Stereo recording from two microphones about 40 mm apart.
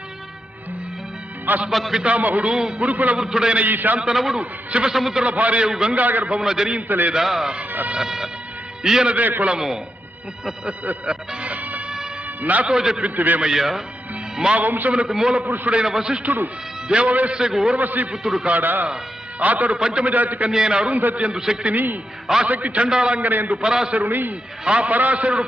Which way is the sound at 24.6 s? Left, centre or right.
Right.